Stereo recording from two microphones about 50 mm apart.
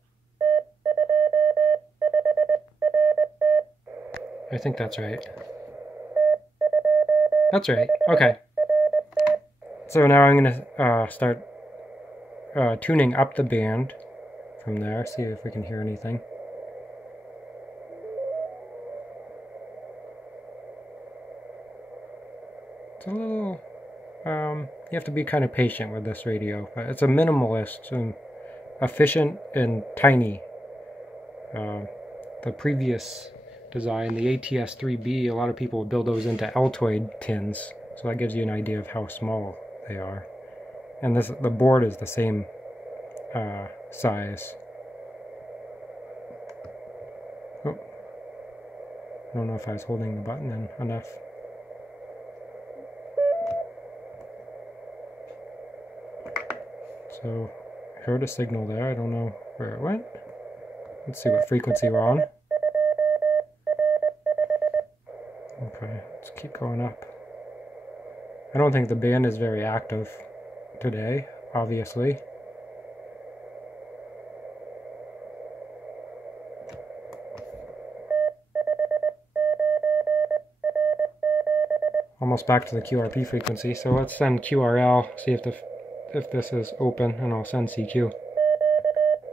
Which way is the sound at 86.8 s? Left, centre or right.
Left.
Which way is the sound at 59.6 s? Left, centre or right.
Left.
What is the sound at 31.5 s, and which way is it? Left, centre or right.
Speech, left.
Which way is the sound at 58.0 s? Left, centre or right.
Left.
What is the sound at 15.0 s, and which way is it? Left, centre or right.
Speech, left.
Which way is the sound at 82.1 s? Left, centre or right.
Left.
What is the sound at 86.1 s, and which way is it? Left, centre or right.
Speech, left.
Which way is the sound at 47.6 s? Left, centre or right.
Left.